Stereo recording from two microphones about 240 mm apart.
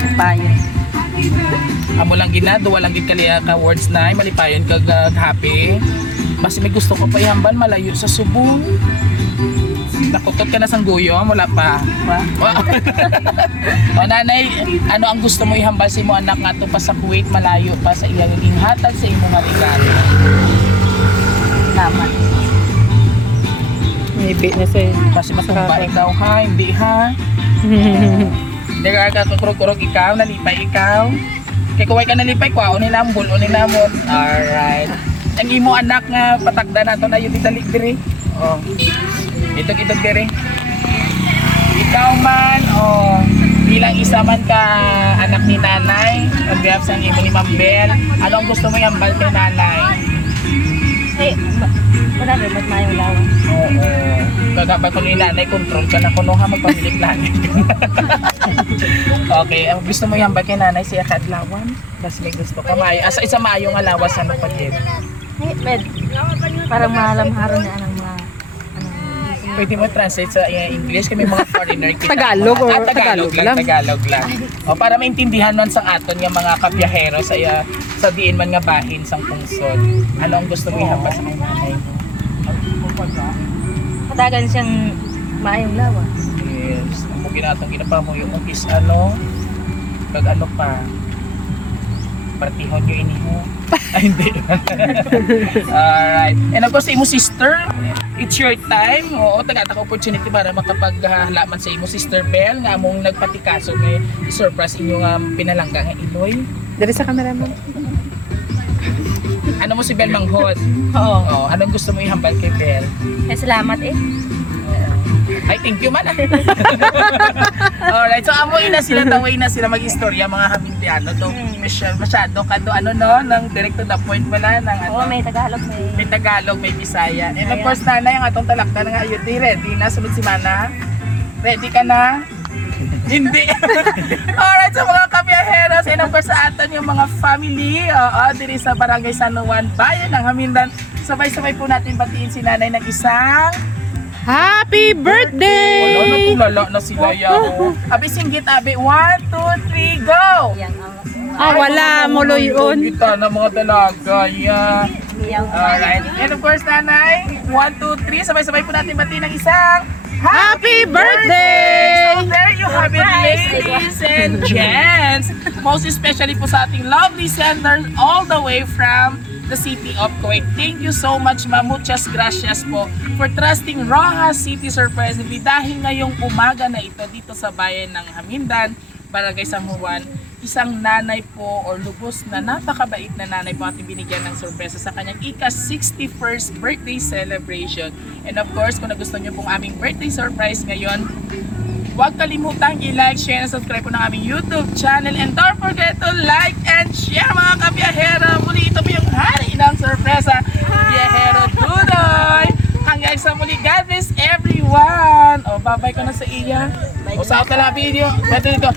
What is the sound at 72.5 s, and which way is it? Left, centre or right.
Speech, left.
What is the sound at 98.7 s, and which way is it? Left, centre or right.
Speech, centre.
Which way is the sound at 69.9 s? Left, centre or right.
Left.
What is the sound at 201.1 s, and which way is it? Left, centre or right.
Speech, left.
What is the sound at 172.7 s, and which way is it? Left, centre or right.
Speech, centre.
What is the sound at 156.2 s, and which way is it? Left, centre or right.
Speech, centre.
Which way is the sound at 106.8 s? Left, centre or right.
Centre.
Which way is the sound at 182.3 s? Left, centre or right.
Centre.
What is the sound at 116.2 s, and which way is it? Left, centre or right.
Speech, centre.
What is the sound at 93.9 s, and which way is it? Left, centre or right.
Speech, left.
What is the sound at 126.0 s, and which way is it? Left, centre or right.
Speech, centre.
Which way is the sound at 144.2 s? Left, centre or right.
Centre.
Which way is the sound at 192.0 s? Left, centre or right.
Centre.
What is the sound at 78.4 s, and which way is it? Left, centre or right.
Speech, left.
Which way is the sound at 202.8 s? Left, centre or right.
Centre.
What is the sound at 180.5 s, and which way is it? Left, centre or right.
Speech, centre.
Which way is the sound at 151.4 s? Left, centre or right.
Centre.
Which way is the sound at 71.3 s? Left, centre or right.
Centre.